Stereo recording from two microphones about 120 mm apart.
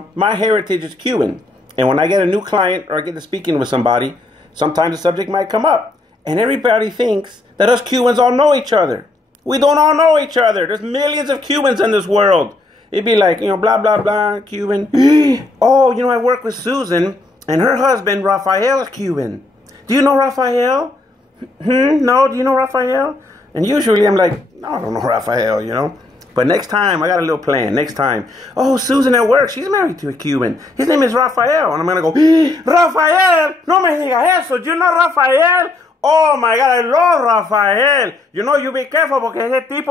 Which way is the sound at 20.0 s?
25° right (ahead or behind).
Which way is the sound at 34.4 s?
20° right (ahead or behind).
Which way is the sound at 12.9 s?
35° right (ahead or behind).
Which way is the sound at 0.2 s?
40° right (ahead or behind).